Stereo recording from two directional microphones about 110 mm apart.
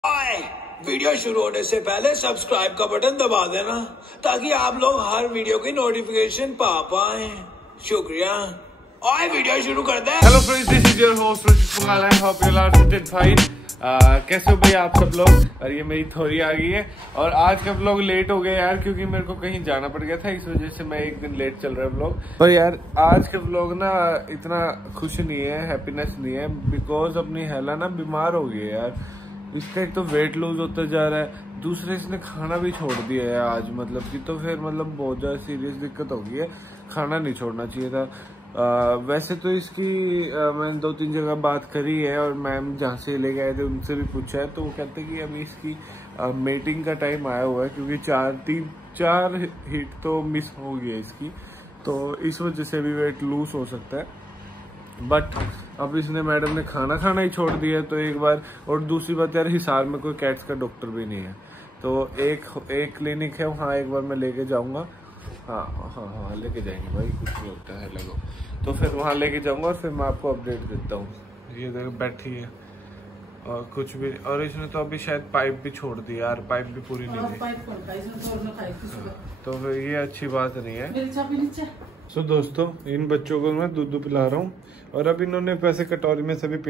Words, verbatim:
Video शुरू होने से पहले सब्सक्राइब का बटन दबा देना ताकि आप लोग हर वीडियो की नोटिफिकेशन पा पाए। शुक्रिया। और वीडियो शुरू करते हैं। Hello friends, this is your host Rashid पंगाल। I hope you are fit and fine. कैसे हो भाई आप सब लोग। और ये मेरी थोड़ी आ गई है और आज का व्लॉग लेट हो गया यार, क्योंकि मेरे को कहीं जाना पड़ गया था, इस वजह से मैं एक दिन लेट चल रहा है व्लॉग। पर यार आज का व्लॉग ना इतना खुश नहीं है, हैप्पीनेस नहीं है, बिकॉज अपनी हेला ना बीमार हो गई है यार। इसका एक तो वेट लूज होता जा रहा है, दूसरे इसने खाना भी छोड़ दिया है आज, मतलब कि तो फिर मतलब बहुत ज़्यादा सीरियस दिक्कत हो गई है। खाना नहीं छोड़ना चाहिए था। आ, वैसे तो इसकी आ, मैंने दो तीन जगह बात करी है और मैम जहाँ से ले गए थे उनसे भी पूछा है, तो वो कहते हैं कि अभी इसकी मीटिंग का टाइम आया हुआ है, क्योंकि चार तीन चार हिट तो मिस हो गई है इसकी, तो इस वजह से भी वेट लूज हो सकता है। बट अब इसने मैडम ने खाना खाना ही छोड़ दिया है, तो एक बार। और दूसरी बात यार, हिसार में कोई कैट्स का डॉक्टर भी नहीं है, तो एक एक क्लिनिक है वहाँ एक बार मैं लेके जाऊँगा। हाँ हाँ हाँ लेके जाएंगे भाई, कुछ नहीं होता है लगो, तो फिर वहाँ लेके जाऊँगा और फिर मैं आपको अपडेट देता हूँ। ये देखो बैठी है और कुछ भी, और इसने तो अभी शायद पाइप भी छोड़ दी यार, पाइप भी पूरी नहीं दी, तो फिर ये अच्छी बात नहीं है। सो दोस्तों, इन बच्चों को मैं दूध पिला रहा हूँ और अब इन्होंने पैसे कटोरी में सभी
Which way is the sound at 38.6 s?
20° right (ahead or behind).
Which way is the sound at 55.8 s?
25° right (ahead or behind).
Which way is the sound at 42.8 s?
30° right (ahead or behind).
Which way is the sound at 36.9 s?
15° right (ahead or behind).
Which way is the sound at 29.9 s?
15° right (ahead or behind).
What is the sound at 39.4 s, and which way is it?
Speech, 35° right (ahead or behind).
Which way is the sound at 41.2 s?
20° right (ahead or behind).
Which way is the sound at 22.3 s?
35° right (ahead or behind).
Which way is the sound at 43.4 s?
25° right (ahead or behind).